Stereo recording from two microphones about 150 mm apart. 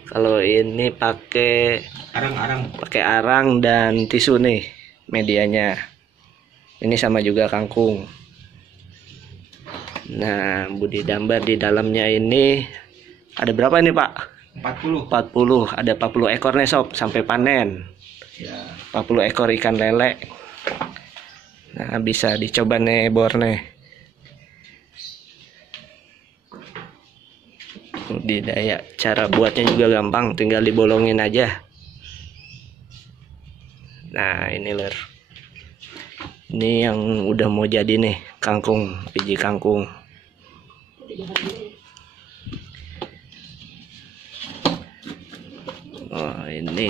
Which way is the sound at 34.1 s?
15° left (ahead or behind).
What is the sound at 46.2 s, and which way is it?
Speech, 15° left (ahead or behind).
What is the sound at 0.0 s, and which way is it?
Speech, 10° left (ahead or behind).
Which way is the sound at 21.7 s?
10° left (ahead or behind).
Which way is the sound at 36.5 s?
15° left (ahead or behind).